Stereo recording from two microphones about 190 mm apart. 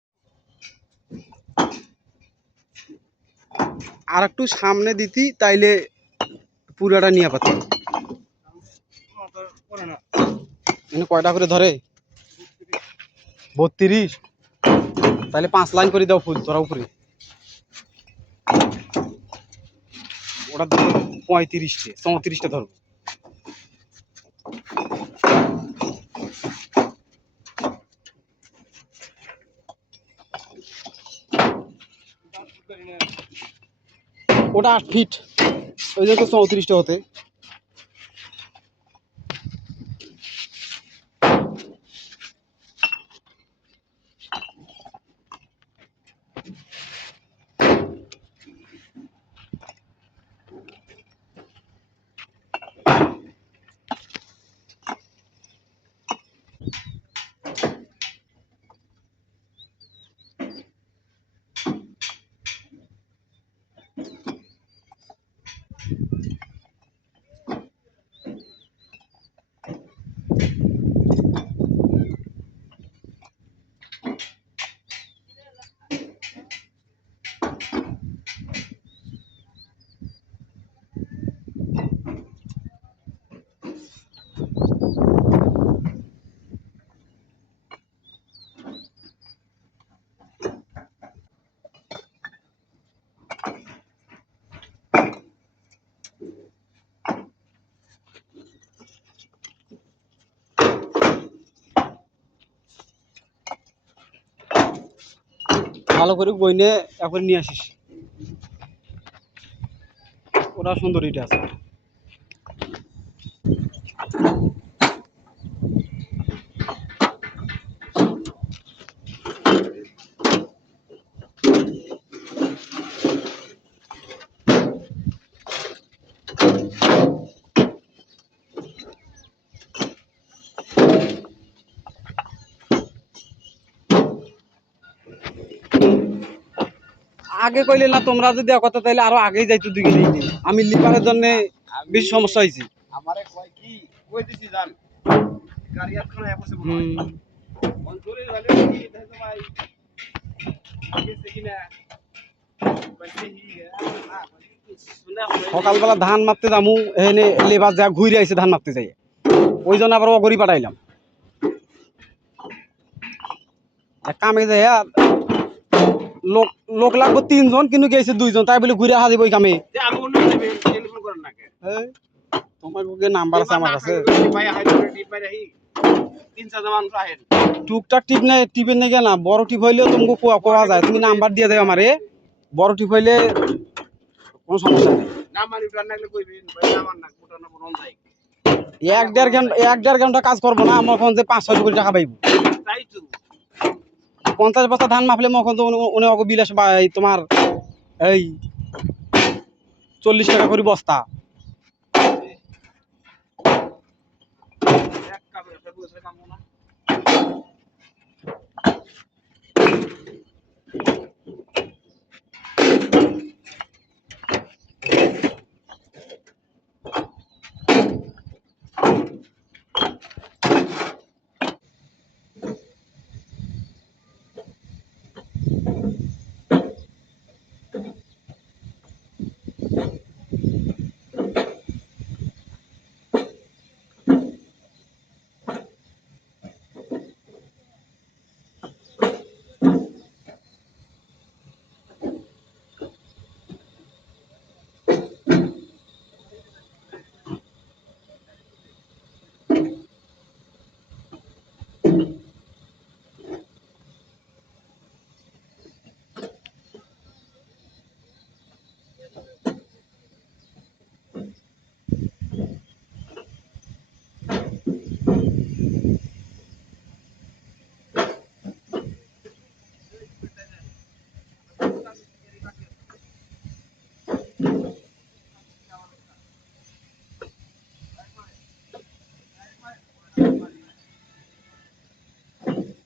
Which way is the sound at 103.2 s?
30° right (ahead or behind).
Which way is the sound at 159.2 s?
Centre (ahead or behind).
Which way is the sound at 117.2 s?
40° right (ahead or behind).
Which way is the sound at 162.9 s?
5° left (ahead or behind).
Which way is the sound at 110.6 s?
Centre (ahead or behind).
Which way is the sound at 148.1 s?
50° left (ahead or behind).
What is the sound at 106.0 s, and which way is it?
Speech, 30° right (ahead or behind).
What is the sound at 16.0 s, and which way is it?
Speech, 5° right (ahead or behind).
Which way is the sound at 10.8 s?
20° right (ahead or behind).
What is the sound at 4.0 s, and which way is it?
Speech, 20° right (ahead or behind).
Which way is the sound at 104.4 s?
5° left (ahead or behind).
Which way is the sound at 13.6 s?
Centre (ahead or behind).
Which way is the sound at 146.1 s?
15° right (ahead or behind).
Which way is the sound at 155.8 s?
20° right (ahead or behind).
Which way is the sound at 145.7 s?
Centre (ahead or behind).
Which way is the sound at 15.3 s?
15° left (ahead or behind).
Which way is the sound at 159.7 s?
10° right (ahead or behind).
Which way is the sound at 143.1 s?
15° left (ahead or behind).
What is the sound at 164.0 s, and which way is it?
Speech, 20° right (ahead or behind).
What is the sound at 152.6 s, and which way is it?
Speech, 5° left (ahead or behind).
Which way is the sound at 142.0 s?
20° right (ahead or behind).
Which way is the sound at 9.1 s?
40° right (ahead or behind).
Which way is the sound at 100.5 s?
15° right (ahead or behind).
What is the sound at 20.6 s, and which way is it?
Speech, 20° right (ahead or behind).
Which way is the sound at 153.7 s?
15° left (ahead or behind).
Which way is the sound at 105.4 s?
15° right (ahead or behind).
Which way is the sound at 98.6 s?
25° right (ahead or behind).